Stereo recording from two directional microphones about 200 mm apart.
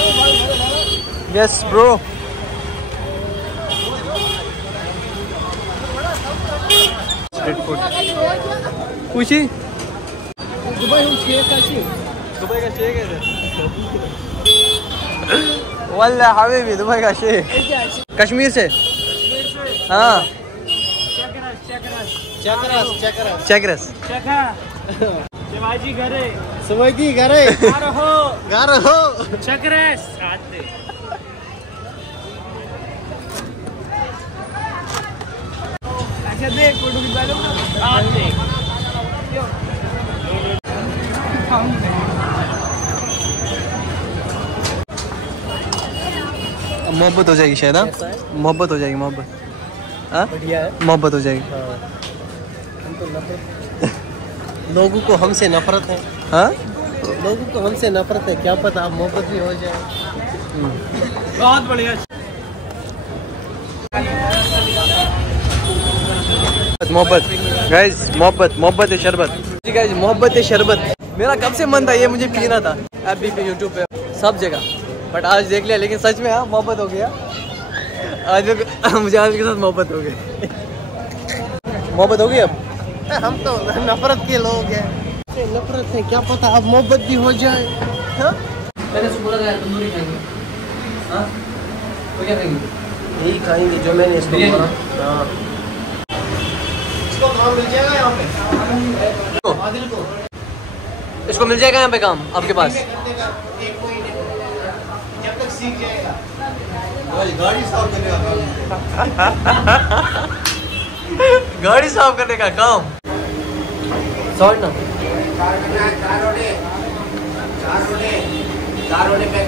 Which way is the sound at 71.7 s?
Centre (ahead or behind).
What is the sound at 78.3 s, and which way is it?
A man's voice, centre (ahead or behind).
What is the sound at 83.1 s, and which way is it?
Speech, 5° right (ahead or behind).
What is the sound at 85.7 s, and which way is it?
Speech, 30° right (ahead or behind).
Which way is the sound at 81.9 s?
15° left (ahead or behind).